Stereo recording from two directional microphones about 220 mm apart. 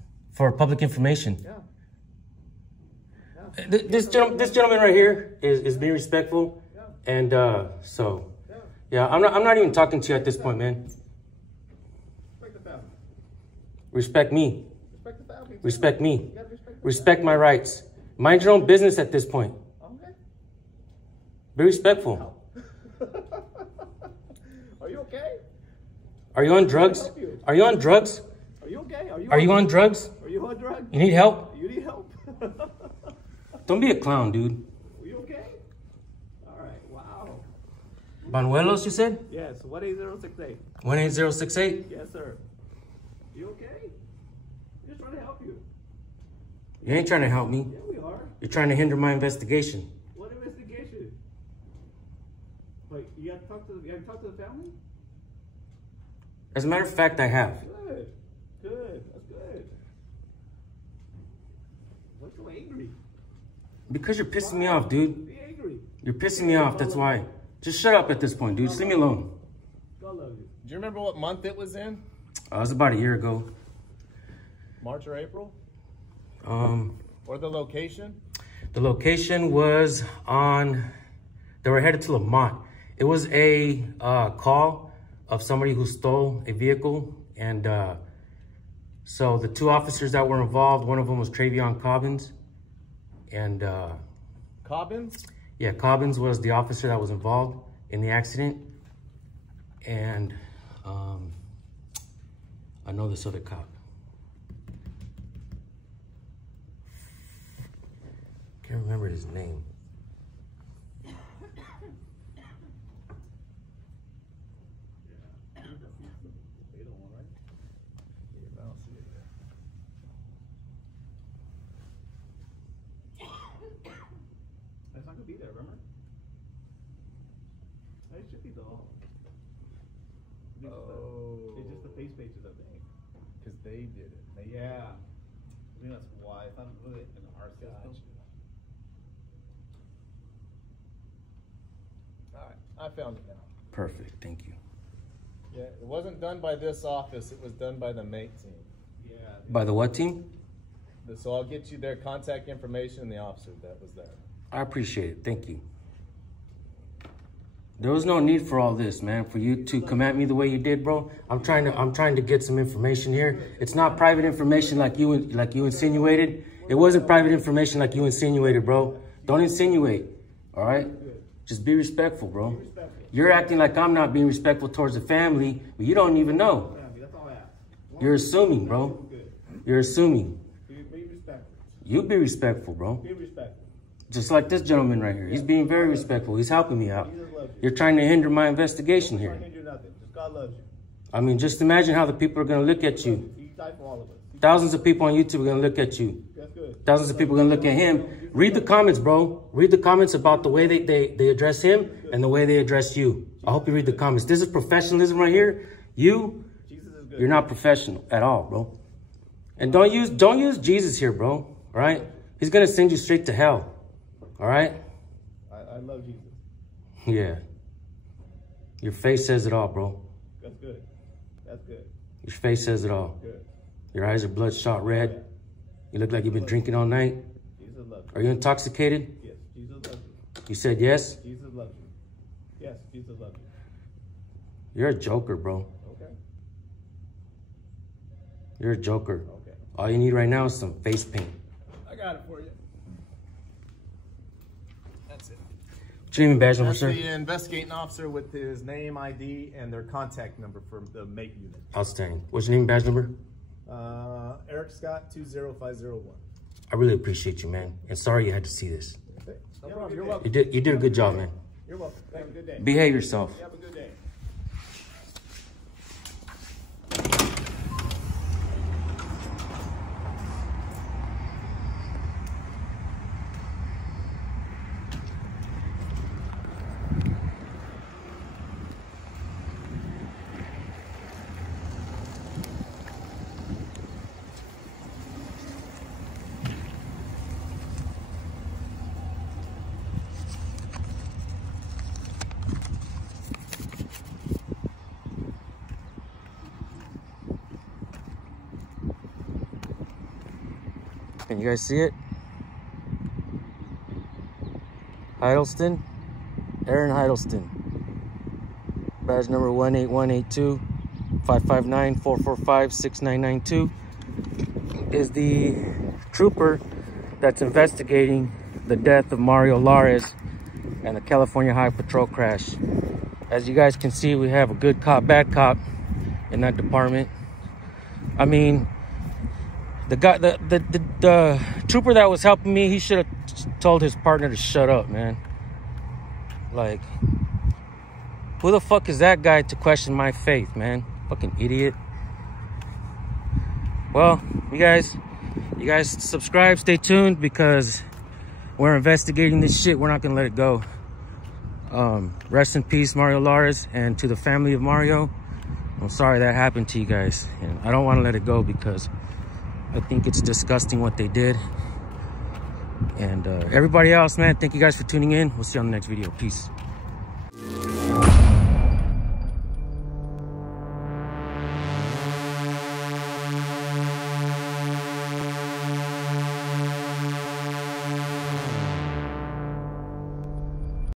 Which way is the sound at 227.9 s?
5° left (ahead or behind).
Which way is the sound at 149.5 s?
5° left (ahead or behind).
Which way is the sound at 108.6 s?
15° left (ahead or behind).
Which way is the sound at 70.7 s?
5° left (ahead or behind).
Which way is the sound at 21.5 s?
5° left (ahead or behind).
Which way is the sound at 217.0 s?
10° left (ahead or behind).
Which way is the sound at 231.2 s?
5° left (ahead or behind).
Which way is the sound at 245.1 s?
Centre (ahead or behind).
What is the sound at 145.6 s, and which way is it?
A man's voice, 5° left (ahead or behind).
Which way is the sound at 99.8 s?
10° left (ahead or behind).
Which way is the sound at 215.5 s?
Centre (ahead or behind).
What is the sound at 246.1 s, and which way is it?
Speech, 10° left (ahead or behind).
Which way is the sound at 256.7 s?
20° left (ahead or behind).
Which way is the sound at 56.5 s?
15° left (ahead or behind).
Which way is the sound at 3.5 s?
Centre (ahead or behind).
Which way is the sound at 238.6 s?
10° left (ahead or behind).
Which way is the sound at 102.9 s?
Centre (ahead or behind).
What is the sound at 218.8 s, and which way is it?
A man's voice, 10° left (ahead or behind).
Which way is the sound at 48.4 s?
10° left (ahead or behind).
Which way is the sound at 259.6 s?
Centre (ahead or behind).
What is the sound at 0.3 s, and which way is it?
Speech, centre (ahead or behind).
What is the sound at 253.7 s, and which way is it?
Speech, centre (ahead or behind).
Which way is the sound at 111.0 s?
Centre (ahead or behind).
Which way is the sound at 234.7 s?
10° left (ahead or behind).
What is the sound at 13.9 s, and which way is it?
A man's voice, 5° left (ahead or behind).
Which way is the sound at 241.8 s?
25° right (ahead or behind).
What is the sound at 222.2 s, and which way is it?
A man's voice, 10° left (ahead or behind).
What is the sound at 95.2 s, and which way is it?
Speech, 15° left (ahead or behind).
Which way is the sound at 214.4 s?
10° left (ahead or behind).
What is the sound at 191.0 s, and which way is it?
A man's voice, 5° left (ahead or behind).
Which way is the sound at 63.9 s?
15° left (ahead or behind).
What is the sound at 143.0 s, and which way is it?
A man's voice, centre (ahead or behind).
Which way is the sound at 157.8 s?
10° left (ahead or behind).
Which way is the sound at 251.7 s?
15° left (ahead or behind).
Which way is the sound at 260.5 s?
20° left (ahead or behind).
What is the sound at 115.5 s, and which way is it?
Throat clearing, centre (ahead or behind).